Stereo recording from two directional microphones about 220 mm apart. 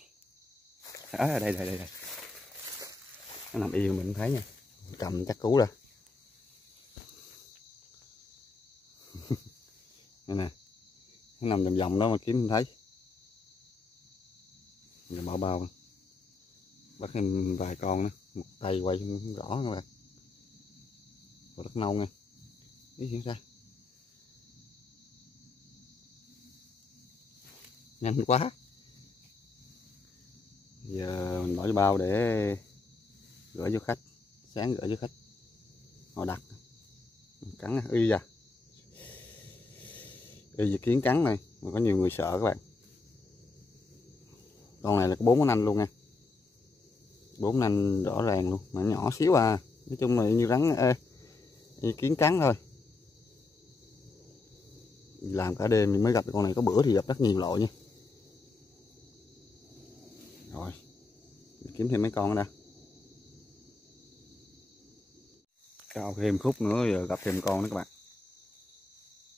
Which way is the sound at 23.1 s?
25° left (ahead or behind).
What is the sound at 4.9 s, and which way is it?
Speech, 15° left (ahead or behind).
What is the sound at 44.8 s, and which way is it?
Speech, 15° left (ahead or behind).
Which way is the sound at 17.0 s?
30° left (ahead or behind).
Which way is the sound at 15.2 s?
25° left (ahead or behind).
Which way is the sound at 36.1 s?
10° left (ahead or behind).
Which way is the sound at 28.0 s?
30° left (ahead or behind).